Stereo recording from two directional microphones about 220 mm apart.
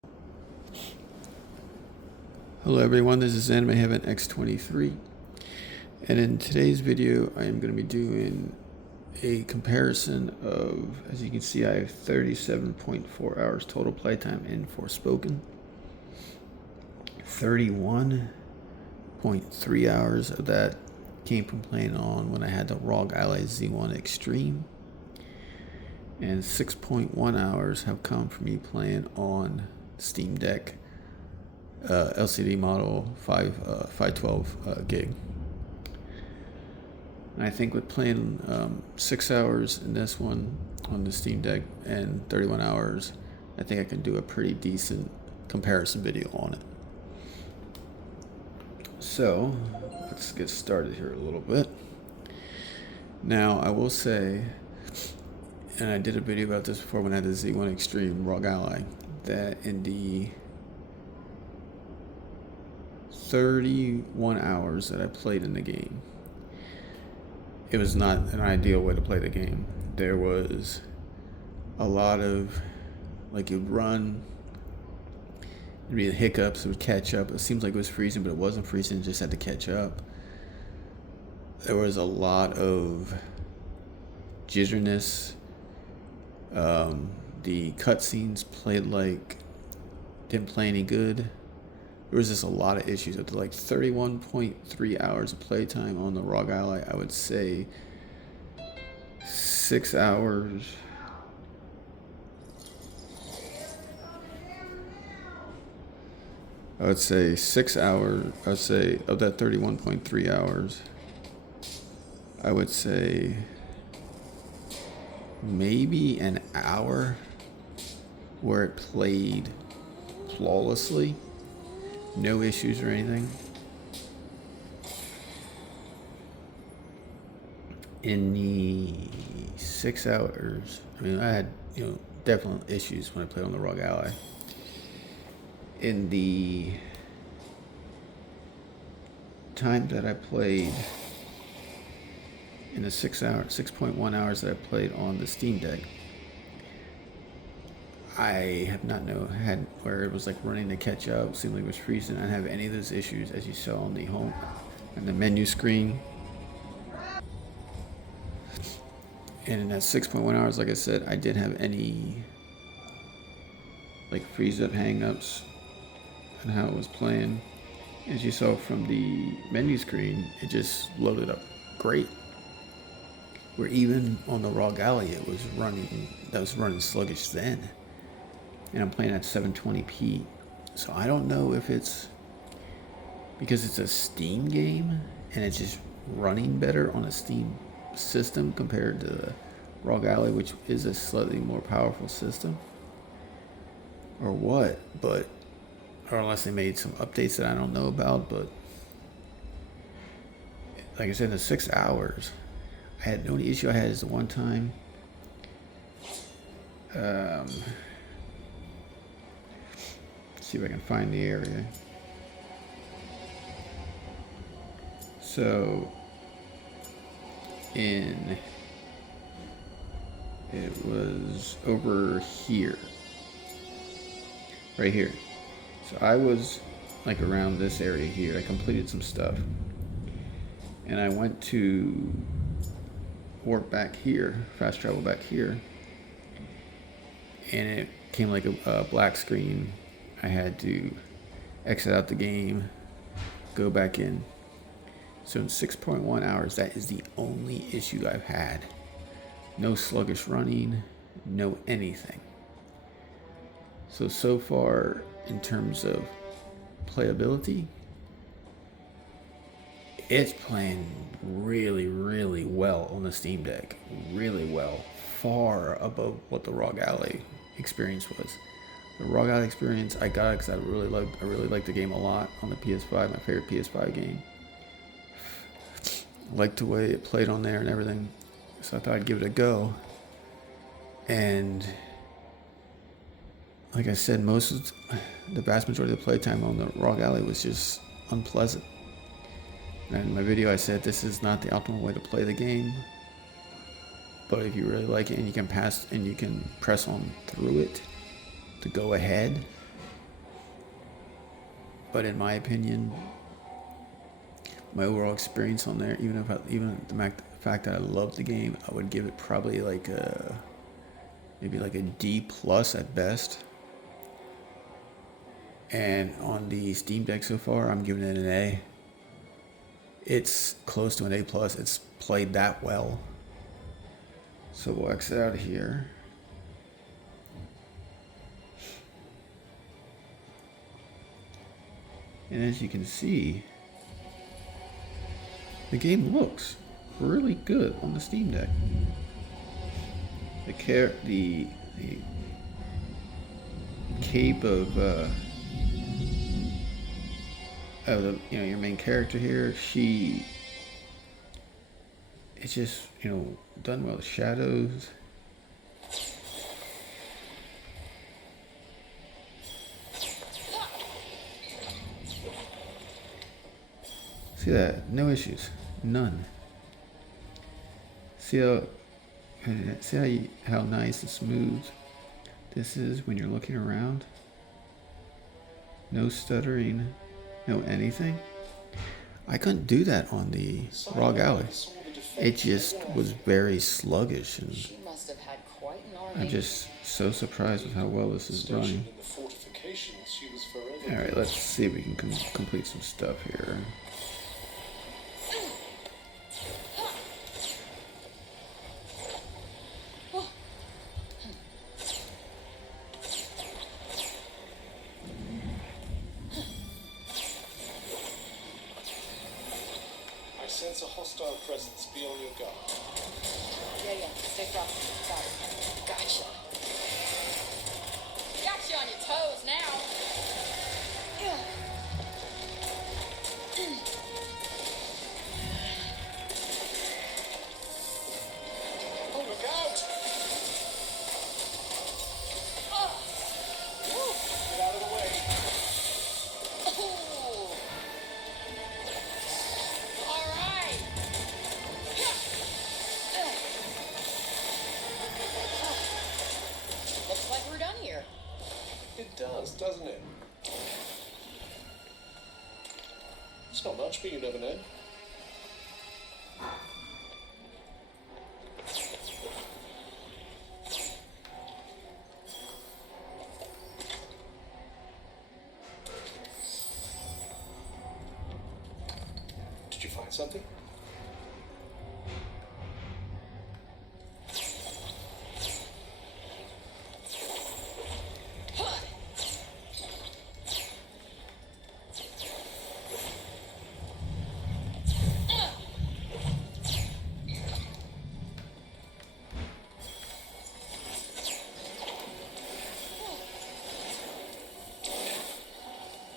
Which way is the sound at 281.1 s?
50° right (ahead or behind).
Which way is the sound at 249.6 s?
50° right (ahead or behind).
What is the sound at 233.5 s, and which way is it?
Speech, 55° right (ahead or behind).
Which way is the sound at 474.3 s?
Centre (ahead or behind).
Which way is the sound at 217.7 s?
55° right (ahead or behind).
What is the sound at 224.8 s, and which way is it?
Speech, 55° right (ahead or behind).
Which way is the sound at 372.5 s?
55° right (ahead or behind).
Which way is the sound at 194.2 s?
50° right (ahead or behind).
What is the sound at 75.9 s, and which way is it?
Speech, 50° right (ahead or behind).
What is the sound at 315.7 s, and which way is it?
Speech, 50° right (ahead or behind).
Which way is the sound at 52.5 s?
50° right (ahead or behind).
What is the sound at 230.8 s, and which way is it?
Speech, 55° right (ahead or behind).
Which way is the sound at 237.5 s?
55° right (ahead or behind).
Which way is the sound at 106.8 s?
50° right (ahead or behind).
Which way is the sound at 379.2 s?
50° right (ahead or behind).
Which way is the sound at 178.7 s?
55° right (ahead or behind).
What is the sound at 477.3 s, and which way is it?
Train, centre (ahead or behind).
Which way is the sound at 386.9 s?
55° right (ahead or behind).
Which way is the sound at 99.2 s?
55° right (ahead or behind).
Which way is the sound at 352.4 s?
55° right (ahead or behind).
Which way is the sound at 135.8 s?
55° right (ahead or behind).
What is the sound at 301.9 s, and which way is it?
Speech, 50° right (ahead or behind).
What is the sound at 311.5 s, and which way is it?
Speech, 50° right (ahead or behind).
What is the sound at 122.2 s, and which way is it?
Speech, 50° right (ahead or behind).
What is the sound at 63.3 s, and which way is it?
Speech, 50° right (ahead or behind).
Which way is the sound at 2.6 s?
45° right (ahead or behind).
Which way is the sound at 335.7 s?
50° right (ahead or behind).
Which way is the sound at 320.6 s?
50° right (ahead or behind).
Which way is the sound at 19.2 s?
55° right (ahead or behind).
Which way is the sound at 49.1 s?
55° right (ahead or behind).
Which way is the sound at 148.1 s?
55° right (ahead or behind).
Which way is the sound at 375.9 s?
55° right (ahead or behind).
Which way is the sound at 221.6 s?
55° right (ahead or behind).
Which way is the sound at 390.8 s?
50° right (ahead or behind).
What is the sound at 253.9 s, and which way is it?
Speech, 50° right (ahead or behind).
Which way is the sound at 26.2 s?
55° right (ahead or behind).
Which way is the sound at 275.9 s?
50° right (ahead or behind).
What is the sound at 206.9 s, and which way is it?
Speech, 50° right (ahead or behind).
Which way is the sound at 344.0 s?
55° right (ahead or behind).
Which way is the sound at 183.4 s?
50° right (ahead or behind).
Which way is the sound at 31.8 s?
50° right (ahead or behind).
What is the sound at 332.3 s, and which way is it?
Speech, 55° right (ahead or behind).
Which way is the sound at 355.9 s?
Centre (ahead or behind).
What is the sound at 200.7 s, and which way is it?
Speech, 55° right (ahead or behind).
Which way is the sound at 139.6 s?
55° right (ahead or behind).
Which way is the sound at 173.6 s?
50° right (ahead or behind).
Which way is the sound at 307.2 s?
50° right (ahead or behind).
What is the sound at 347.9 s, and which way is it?
Speech, 55° right (ahead or behind).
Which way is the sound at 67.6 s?
50° right (ahead or behind).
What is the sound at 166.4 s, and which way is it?
Speech, 55° right (ahead or behind).